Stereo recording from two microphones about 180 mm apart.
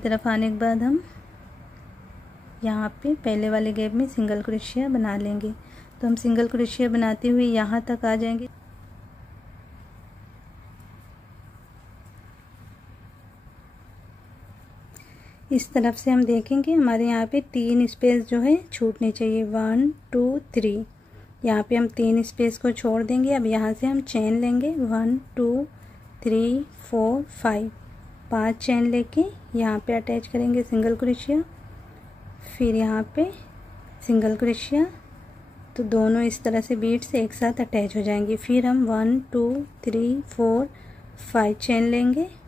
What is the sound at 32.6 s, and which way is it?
Speech, 5° left (ahead or behind).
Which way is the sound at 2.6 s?
5° left (ahead or behind).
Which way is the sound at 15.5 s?
5° left (ahead or behind).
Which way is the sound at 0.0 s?
5° left (ahead or behind).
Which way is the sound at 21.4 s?
5° left (ahead or behind).